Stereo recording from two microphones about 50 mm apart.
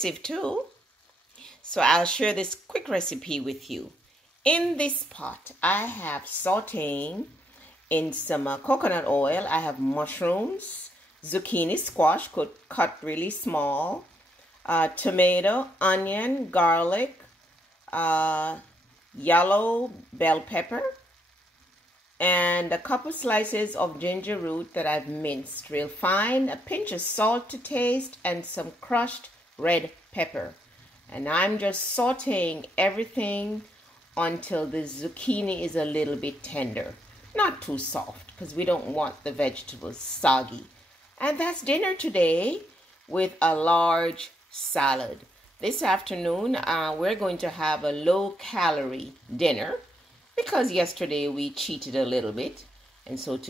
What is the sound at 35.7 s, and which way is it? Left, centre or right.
A woman's voice, left.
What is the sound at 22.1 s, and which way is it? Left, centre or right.
A woman's voice, left.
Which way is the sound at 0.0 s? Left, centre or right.
Centre.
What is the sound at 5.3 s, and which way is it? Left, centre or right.
A woman's voice, left.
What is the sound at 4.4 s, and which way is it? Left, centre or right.
A woman's voice, left.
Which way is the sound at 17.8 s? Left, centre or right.
Left.